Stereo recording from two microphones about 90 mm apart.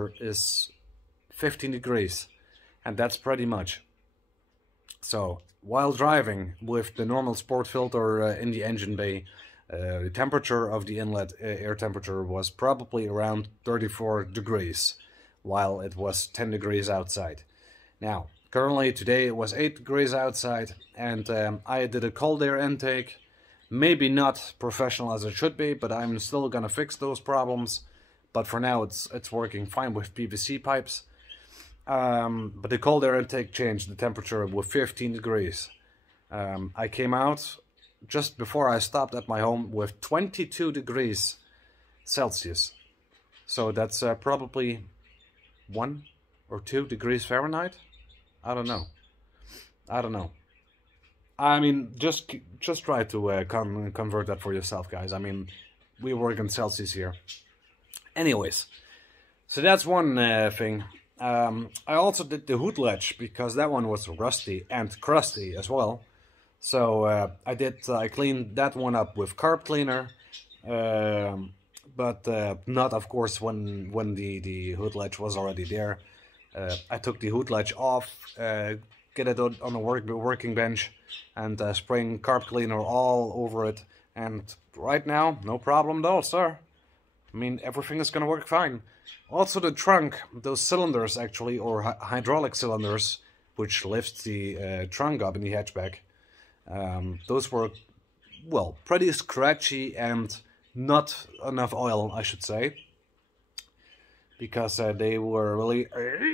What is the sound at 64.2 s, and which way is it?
Speech, 25° right (ahead or behind).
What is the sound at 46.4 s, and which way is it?
Speech, 30° right (ahead or behind).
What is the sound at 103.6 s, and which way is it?
Scissors, 30° right (ahead or behind).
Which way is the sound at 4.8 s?
25° right (ahead or behind).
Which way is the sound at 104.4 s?
30° right (ahead or behind).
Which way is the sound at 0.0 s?
30° right (ahead or behind).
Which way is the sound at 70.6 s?
20° right (ahead or behind).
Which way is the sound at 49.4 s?
35° right (ahead or behind).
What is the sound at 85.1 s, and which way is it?
Speech, 25° right (ahead or behind).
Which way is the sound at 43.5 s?
30° right (ahead or behind).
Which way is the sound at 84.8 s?
Centre (ahead or behind).